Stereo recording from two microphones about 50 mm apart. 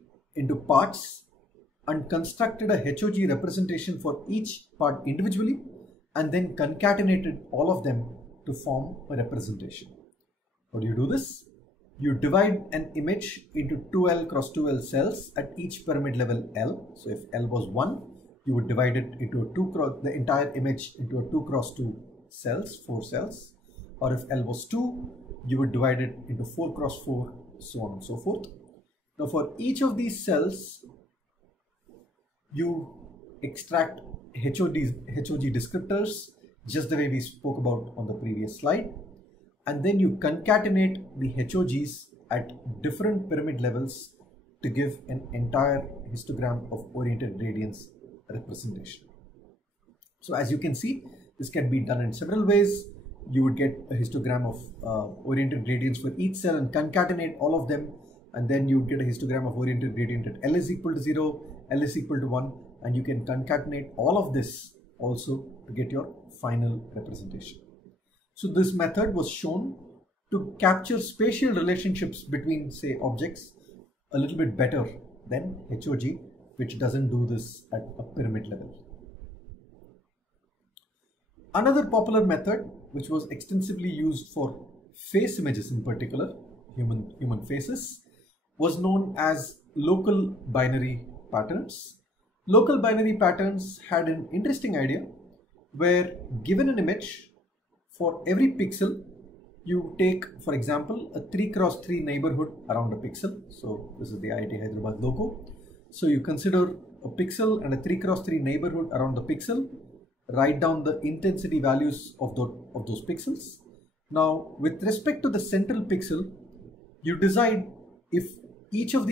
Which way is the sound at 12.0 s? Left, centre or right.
Left.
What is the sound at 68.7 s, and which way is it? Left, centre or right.
Speech, left.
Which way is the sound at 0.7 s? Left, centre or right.
Centre.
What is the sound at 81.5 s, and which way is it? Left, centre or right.
Speech, left.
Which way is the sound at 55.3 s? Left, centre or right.
Left.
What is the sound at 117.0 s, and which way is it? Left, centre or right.
Speech, left.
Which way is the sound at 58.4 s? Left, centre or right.
Left.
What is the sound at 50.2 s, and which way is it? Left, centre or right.
Speech, left.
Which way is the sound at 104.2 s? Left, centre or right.
Left.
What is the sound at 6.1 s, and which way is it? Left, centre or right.
Speech, left.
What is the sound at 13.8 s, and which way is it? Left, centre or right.
Speech, left.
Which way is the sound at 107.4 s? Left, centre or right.
Left.